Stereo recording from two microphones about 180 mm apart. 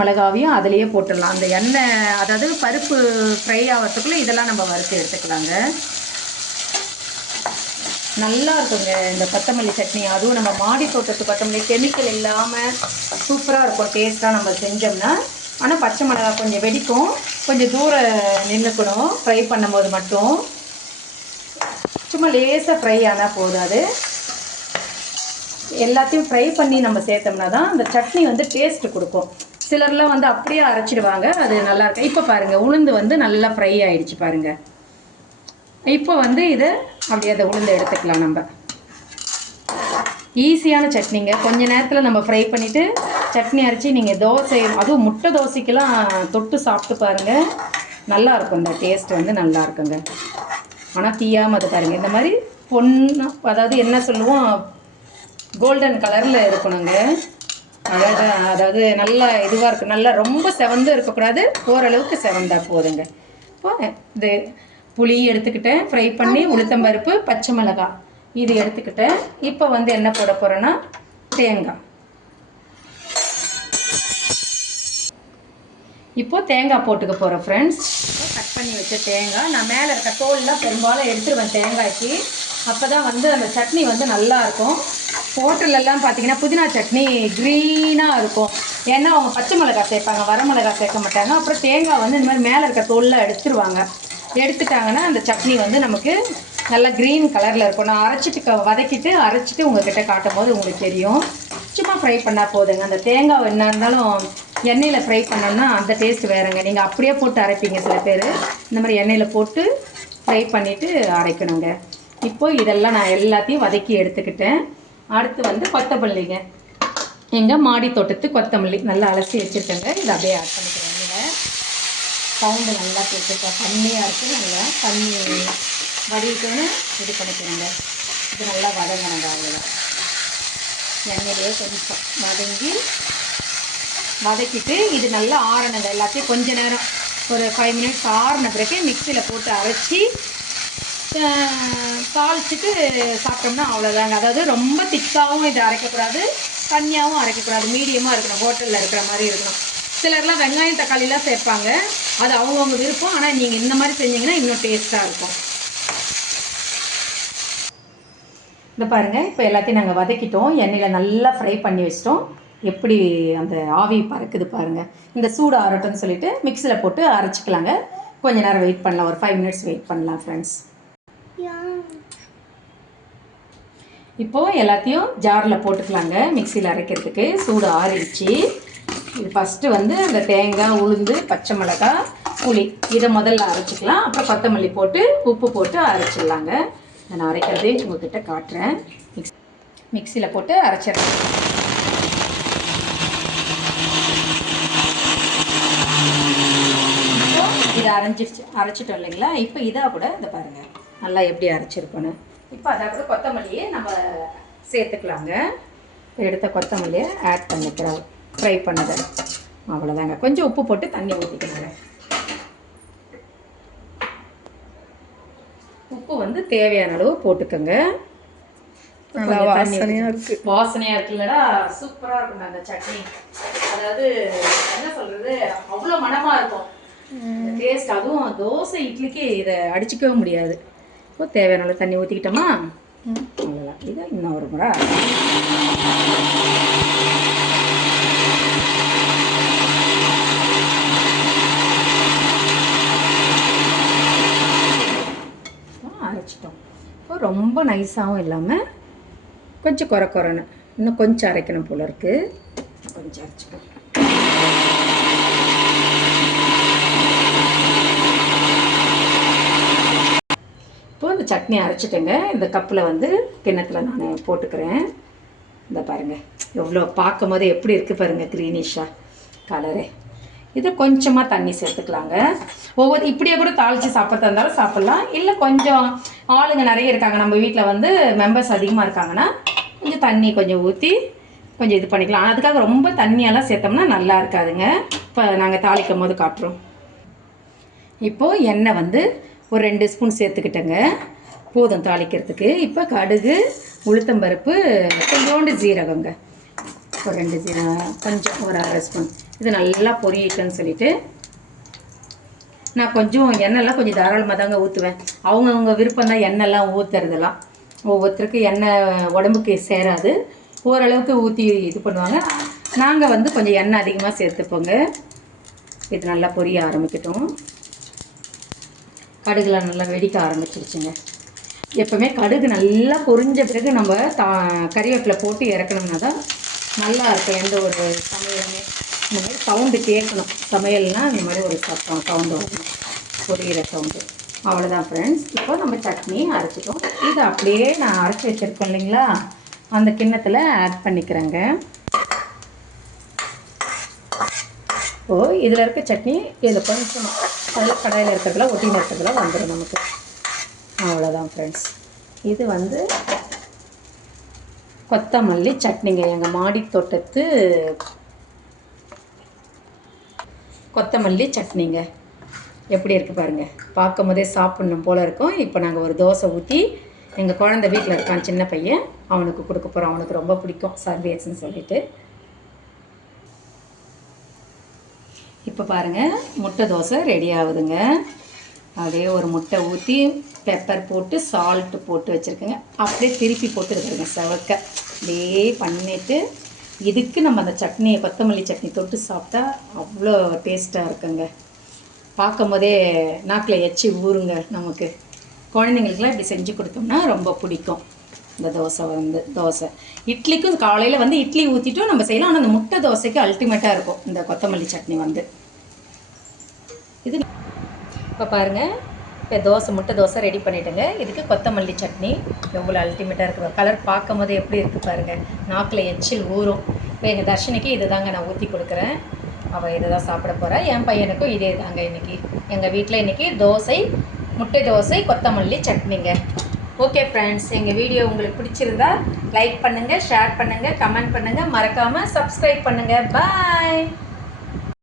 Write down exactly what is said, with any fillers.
மிளகாவையும் அதிலேயே போட்டுடலாம். அந்த எண்ணெய் அதாவது பருப்பு ஃப்ரை ஆகிறதுக்குள்ளே இதெல்லாம் நம்ம வறுத்து எடுத்துக்கலாங்க. நல்லா இருக்குங்க இந்த கொத்தமல்லி சட்னி. அதுவும் நம்ம மாடி தோட்டத்து கொத்தமல்லி கெமிக்கல் இல்லாமல் சூப்பராக இருக்கும் டேஸ்ட்டாக நம்ம செஞ்சோம்னா. ஆனால் பச்சை மிளகா கொஞ்சம் வெடிக்கும், கொஞ்சம் தூரம் நின்றுக்கணும் ஃப்ரை பண்ணும்போது மட்டும். சும்மா லேசாக ஃப்ரை ஆனால் போதாது. எல்லாத்தையும் ஃப்ரை பண்ணி நம்ம சேர்த்தோம்னா தான் அந்த சட்னி வந்து டேஸ்ட்டு கொடுக்கும். சிலர்லாம் வந்து அப்படியே அரைச்சிடுவாங்க, அது நல்லாயிருக்கு. இப்போ பாருங்கள் உளுந்து வந்து நல்லா ஃப்ரை ஆகிடுச்சு பாருங்கள். இப்போ வந்து இதை அப்படியே அதை உளுந்து எடுத்துக்கலாம். நம்ம ஈஸியான சட்னிங்க. கொஞ்சம் நேரத்தில் நம்ம ஃப்ரை பண்ணிவிட்டு சட்னி அரைச்சி நீங்கள் தோசை, அதுவும் முட்டை தோசைக்கெல்லாம் தொட்டு சாப்பிட்டு பாருங்கள், நல்லாயிருக்கும். இந்த டேஸ்ட் வந்து நல்லா இருக்குங்க. ஆனால் தீயாமல் அது பாருங்கள் இந்த மாதிரி பொண்ணு, அதாவது என்ன சொல்லுவோம், கோல்டன் கலரில் இருக்கணுங்க. அழகாக அதாவது நல்லா இதுவாக இருக்கும். நல்லா ரொம்ப செவந்து இருக்கக்கூடாது, ஓரளவுக்கு செவந்தா போதுங்க. இப்போ இது புளி எடுத்துக்கிட்டேன், ஃப்ரை பண்ணி உளுத்தம்பருப்பு பச்சை மிளகாய் இது எடுத்துக்கிட்டேன். இப்போ வந்து என்ன போட போகிறேன்னா தேங்காய். இப்போது தேங்காய் போட்டுக்க போகிறோம் ஃப்ரெண்ட்ஸ். கட் பண்ணி வச்ச தேங்காய் நான் மேலே இருக்க தோல்லாம் பெரும்பாலும் எடுத்துருவேன் தேங்காய்க்கு. அப்போ தான் வந்து அந்த சட்னி வந்து நல்லாயிருக்கும். ஹோட்டலெல்லாம் பார்த்தீங்கன்னா புதினா சட்னி க்ரீனாக இருக்கும். ஏன்னா அவங்க பச்சை மிளகாய் சேர்ப்பாங்க, வர மிளகாய் சேர்க்க மாட்டாங்க. அப்புறம் தேங்காய் வந்து இந்த மாதிரி மேலே இருக்க தோல்லாம் எடுத்துருவாங்க. எடுத்துட்டாங்கன்னா அந்த சட்னி வந்து நமக்கு நல்லா க்ரீன் கலரில் இருக்கும். நான் அரைச்சிட்டு வதக்கிட்டு அரைச்சிட்டு உங்கள்கிட்ட காட்டும் போது உங்களுக்கு தெரியும். சும்மா ஃப்ரை பண்ணால் போதுங்க. அந்த தேங்காய் என்ன இருந்தாலும் எண்ணெயில் ஃப்ரை பண்ணோம்னா அந்த டேஸ்ட் வேறுங்க. நீங்கள் அப்படியே போட்டு அரைப்பீங்க சில பேர், இந்த மாதிரி எண்ணெயில் போட்டு ஃப்ரை பண்ணிவிட்டு அரைக்கணுங்க. இப்போது இதெல்லாம் நான் எல்லாத்தையும் வதக்கி எடுத்துக்கிட்டேன். அடுத்து வந்து கொத்தமல்லிங்க. எங்கள் மாடி தோட்டத்து கொத்தமல்லி நல்லா அலசி வச்சுருக்கேங்க. இதை அப்படியே ஆட் பண்ணிக்கிறேன். எண்ணெயில் சவுண்டு நல்லா கேட்டுருக்கேன், தண்ணியாக இருக்குது. நல்லா தண்ணி வடிக்கணும்னு இது பண்ணிக்கிறேங்க. இது நல்லா வதங்கணுங்க. அவ்வளோதான், எண்ணெயிலே கொஞ்சம் வதங்கி வதக்கிட்டு இது நல்லா ஆறணுங்க. எல்லாத்தையும் கொஞ்சம் நேரம் ஒரு ஃபைவ் மினிட்ஸ் ஆறின பிறகு மிக்சியில் போட்டு அரைச்சி தாளிச்சிட்டு சாப்பிட்டோம்னா அவ்வளோதாங்க. அதாவது ரொம்ப திக்காகவும் இதை அரைக்கக்கூடாது, தண்ணியாகவும் அரைக்கக்கூடாது, மீடியமாக இருக்கணும். ஹோட்டலில் இருக்கிற மாதிரி இருக்கணும். சிலர்லாம் வெங்காயம் தக்காளிலாம் சேர்ப்பாங்க, அது அவங்கவுங்க விருப்பம். ஆனால் நீங்கள் இந்த மாதிரி செஞ்சிங்கன்னா இன்னும் டேஸ்ட்டாக இருக்கும். இந்த பாருங்கள், இப்போ எல்லாத்தையும் நாங்கள் வதக்கிட்டோம், எண்ணெயில் நல்லா ஃப்ரை பண்ணி வச்சிட்டோம். எப்படி அந்த ஆவி பறக்குது பாருங்கள். இந்த சூடு ஆறட்டும்னு சொல்லிவிட்டு மிக்சியில் போட்டு அரைச்சிக்கலாங்க. கொஞ்சம் நேரம் வெயிட் பண்ணலாம், ஒரு ஃபைவ் மினிட்ஸ் வெயிட் பண்ணலாம் ஃப்ரெண்ட்ஸ். இப்போது எல்லாத்தையும் ஜாரில் போட்டுக்கலாங்க. மிக்சியில் அரைக்கிறதுக்கு சூடு ஆறிடுச்சு. இது ஃபஸ்ட்டு வந்து அந்த தேங்காய், உளுந்து, பச்சை மிளகாய், புளி இதை முதல்ல அரைச்சிக்கலாம். அப்புறம் கொத்தமல்லி போட்டு உப்பு போட்டு அரைச்சிடலாங்க. நான் அரைக்கிறதே உங்கள்கிட்ட காட்டுறேன். மிக்ஸ் மிக்சியில் போட்டு அரைச்சிடுறேன். இதை அரைஞ்சிருச்சு அரைச்சிட்டோம் இல்லைங்களா? இப்போ இதாக கூட இதை பாருங்கள் நல்லா எப்படி அரைச்சிருக்கணும். இப்போ அதை கூட கொத்தமல்லியை நம்ம சேர்த்துக்கலாங்க. எடுத்த கொத்தமல்லியை ஆட் பண்ணிக்கிறோம், ஃப்ரை பண்ணதை. அவ்வளோதாங்க. கொஞ்சம் உப்பு போட்டு தண்ணி ஊற்றிக்கணுங்க. உப்பு வந்து தேவையான அளவு போட்டுக்கோங்க. நல்லா வாசனையாக இருக்குது. வாசனையாக இருக்குல்லடா, சூப்பராக இருக்கும் அந்த சட்னி. அதாவது என்ன சொல்கிறது, அவ்வளோ மனமாக இருக்கும் டேஸ்ட். அதுவும் தோசை இட்லிக்கு இதை அடிச்சிக்கவே முடியாது. இப்போ தேவையான தண்ணி ஊற்றிக்கிட்டோமா, அவ்வளோதான். இதை இன்னும் ஒரு முறை அரைச்சிட்டோம். இப்போ ரொம்ப நைஸாகவும் இல்லாமல் கொஞ்சம் குறை குறைன்னு, இன்னும் கொஞ்சம் அரைக்கணும் போல இருக்குது. கொஞ்சம் அரைச்சிட்டோம். இப்போ இந்த சட்னி அரைச்சிட்டேங்க. இந்த கப்பில் வந்து கிண்ணத்தில் நான் போட்டுக்கிறேன். இந்த பாருங்கள், எவ்வளோ பார்க்கும் போது எப்படி இருக்குது பாருங்கள், க்ரீனிஷாக கலரு. இதை கொஞ்சமாக தண்ணி சேர்த்துக்கலாங்க. ஒவ்வொரு இப்படியே கூட தாளித்து சாப்பிட்றதா இருந்தாலும் சாப்பிட்லாம். இல்லை கொஞ்சம் ஆளுங்க நிறைய இருக்காங்க, நம்ம வீட்டில் வந்து மெம்பர்ஸ் அதிகமாக இருக்காங்கன்னா கொஞ்சம் தண்ணி கொஞ்சம் ஊற்றி கொஞ்சம் இது பண்ணிக்கலாம். அதுக்காக ரொம்ப தண்ணியெல்லாம் சேர்த்தோம்னா நல்லா இருக்காதுங்க. இப்போ நாங்கள் தாளிக்கும் போது காட்டுறோம். இப்போது எண்ணெய் வந்து ஒரு ரெண்டு ஸ்பூன் சேர்த்துக்கிட்டேங்க, போதும் தாளிக்கிறதுக்கு. இப்போ கடுகு, உளுத்தம்பருப்பு, கொஞ்சோண்டு ஜீரகங்க, ஒரு ரெண்டு ஜீரகம், கொஞ்சம் ஒரு அரை ஸ்பூன். இது நல்லா பொரியட்டுன்னு சொல்லிவிட்டு நான் கொஞ்சம் எண்ணெய்லாம் கொஞ்சம் தாராளமாக தாங்க ஊற்றுவேன். அவங்கவுங்க விருப்பம் தான் எண்ணெய்லாம் ஊற்றுறதெல்லாம். ஒவ்வொருத்தருக்கு எண்ணெய் உடம்புக்கு சேராது, ஓரளவுக்கு ஊற்றி இது பண்ணுவாங்க. நாங்கள் வந்து கொஞ்சம் எண்ணெய் அதிகமாக சேர்த்துப்போங்க. இது நல்லா பொரிய ஆரம்பிக்கட்டும். கடுகுலாம் நல்லா வெடிக்க ஆரம்பிச்சிருச்சுங்க. எப்போவுமே கடுகு நல்லா பொரிஞ்ச பிறகு நம்ம தா கறிவேப்பிலை போட்டு இறக்கணும்னா தான் நல்லா இருக்கும். எந்த ஒரு சமையலுமே இந்த மாதிரி சவுண்டு கேட்கணும். சமையல்னால் இந்த மாதிரி ஒரு சத்தம் சவுண்டு வரணும், பொரியிற சவுண்டு. அவ்வளோதான் ஃப்ரெண்ட்ஸ். இப்போ நம்ம சட்னி அரைச்சிட்டோம். இதை அப்படியே நான் அரைச்சி வச்சுருக்கோம் இல்லைங்களா, அந்த கிண்ணத்தில் ஆட் பண்ணிக்கிறேங்க. ஓ இதில் இருக்க சட்னி இதில் கொஞ்சம் அதில் கடையில் இருக்கிறதுலாம் ஒட்டின இருக்கிறதுலாம் வந்துடும் நமக்கு. அவ்வளோதான் ஃப்ரெண்ட்ஸ். இது வந்து கொத்தமல்லி சட்னிங்க. எங்கள் மாடி தோட்டத்து கொத்தமல்லி சட்னிங்க. எப்படி இருக்குது பாருங்கள், பார்க்கும் போதே சாப்பிட்ணும் போல் இருக்கும். இப்போ நாங்கள் ஒரு தோசை ஊற்றி எங்கள் குழந்தை வீட்டில் இருக்கான் சின்ன பையன், அவனுக்கு கொடுக்க போகிறோம். அவனுக்கு ரொம்ப பிடிக்கும் சர்வேஸ்ன்னு சொல்லிட்டு. இப்போ பாருங்கள், முட்டை தோசை ரெடி ஆகுதுங்க. அப்படியே ஒரு முட்டை ஊற்றி பெப்பர் போட்டு சால்ட்டு போட்டு வச்சுருக்கேங்க. அப்படியே திருப்பி போட்டு இருக்குதுங்க செவக்க. அப்படியே பண்ணிவிட்டு இதுக்கு நம்ம அந்த சட்னியை கொத்தமல்லி சட்னி தொட்டு சாப்பிட்டா அவ்வளோ டேஸ்ட்டாக இருக்குங்க. பார்க்கும் போதே நாக்கில் எச்சி ஊறுங்க நமக்கு. குழந்தைங்களுக்குலாம் இப்படி செஞ்சு கொடுத்தோம்னா ரொம்ப பிடிக்கும். இந்த தோசை வந்து தோசை இட்லிக்கும் காலையில் வந்து இட்லி ஊற்றிட்டும் நம்ம செய்யலாம். ஆனால் அந்த முட்டை தோசைக்கு அல்டிமேட்டாக இருக்கும் இந்த கொத்தமல்லி சட்னி வந்து. இது இப்போ பாருங்கள், இப்போ தோசை முட்டை தோசை ரெடி பண்ணிவிட்டுங்க. இதுக்கு கொத்தமல்லி சட்னி எவ்வளோ அல்டிமேட்டாக இருக்குது. கலர் பார்க்கும் போது எப்படி இருக்குது பாருங்கள், நாக்கில் எச்சில் ஊறும். இப்போ எங்கள் தர்ஷினிக்கு இது தாங்க நான் ஊற்றி கொடுக்குறேன். அவள் இதை தான் சாப்பிட போகிறேன். என் பையனுக்கும் இதே தாங்க இன்றைக்கி. எங்கள் வீட்டில் இன்றைக்கி தோசை, முட்டை தோசை, கொத்தமல்லி சட்னிங்க. ஓகே ஃப்ரெண்ட்ஸ், எங்கள் வீடியோ உங்களுக்கு பிடிச்சிருந்தா லைக் பண்ணுங்கள், ஷேர் பண்ணுங்கள், கமெண்ட் பண்ணுங்கள், மறக்காமல் சப்ஸ்கிரைப் பண்ணுங்கள். பாய்.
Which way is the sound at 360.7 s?
60° left (ahead or behind).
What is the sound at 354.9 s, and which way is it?
Speech, 30° right (ahead or behind).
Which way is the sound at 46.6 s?
40° right (ahead or behind).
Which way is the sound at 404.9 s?
45° right (ahead or behind).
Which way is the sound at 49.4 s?
55° right (ahead or behind).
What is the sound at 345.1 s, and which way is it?
Speech, 30° right (ahead or behind).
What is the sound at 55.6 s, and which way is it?
Speech, 45° right (ahead or behind).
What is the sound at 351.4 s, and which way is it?
Speech, 30° right (ahead or behind).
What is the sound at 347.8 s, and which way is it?
Speech, 30° right (ahead or behind).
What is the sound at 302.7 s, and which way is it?
Speech, 65° right (ahead or behind).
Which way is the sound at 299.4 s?
50° right (ahead or behind).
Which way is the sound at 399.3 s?
40° right (ahead or behind).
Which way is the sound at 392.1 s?
40° right (ahead or behind).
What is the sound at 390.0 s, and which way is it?
A woman's voice, 40° right (ahead or behind).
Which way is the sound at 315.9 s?
55° right (ahead or behind).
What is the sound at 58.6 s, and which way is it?
Speech, 50° right (ahead or behind).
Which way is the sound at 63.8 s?
60° right (ahead or behind).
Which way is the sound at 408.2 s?
25° left (ahead or behind).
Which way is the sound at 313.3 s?
55° right (ahead or behind).